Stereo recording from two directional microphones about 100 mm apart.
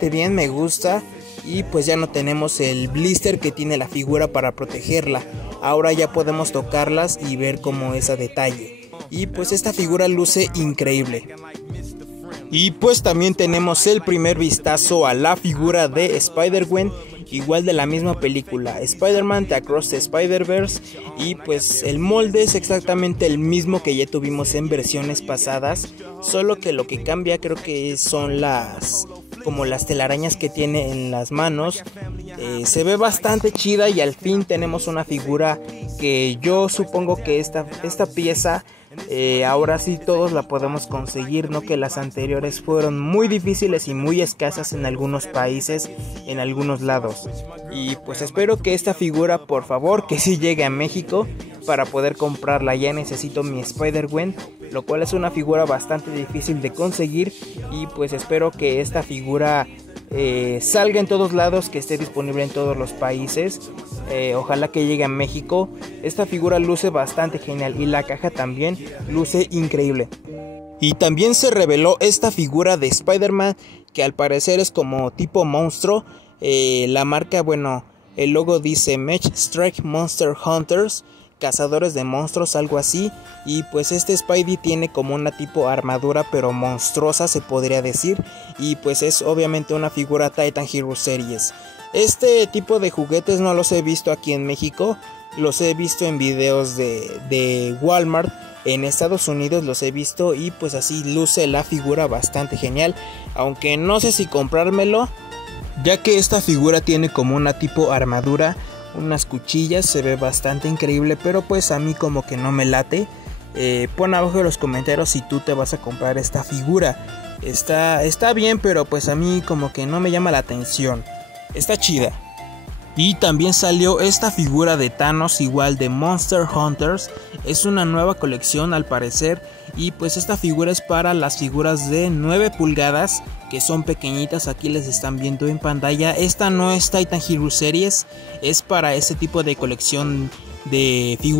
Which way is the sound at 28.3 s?
35° left (ahead or behind).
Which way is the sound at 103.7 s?
50° left (ahead or behind).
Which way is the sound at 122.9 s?
65° left (ahead or behind).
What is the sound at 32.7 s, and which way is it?
Speech, 30° left (ahead or behind).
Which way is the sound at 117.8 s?
60° left (ahead or behind).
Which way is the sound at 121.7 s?
75° left (ahead or behind).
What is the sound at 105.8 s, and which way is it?
Speech, 60° left (ahead or behind).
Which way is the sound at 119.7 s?
45° left (ahead or behind).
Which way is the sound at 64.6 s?
20° left (ahead or behind).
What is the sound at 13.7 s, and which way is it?
A man's voice, 25° left (ahead or behind).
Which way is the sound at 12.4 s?
50° left (ahead or behind).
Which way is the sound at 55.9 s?
20° left (ahead or behind).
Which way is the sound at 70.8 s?
45° left (ahead or behind).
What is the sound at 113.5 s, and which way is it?
Speech, 40° left (ahead or behind).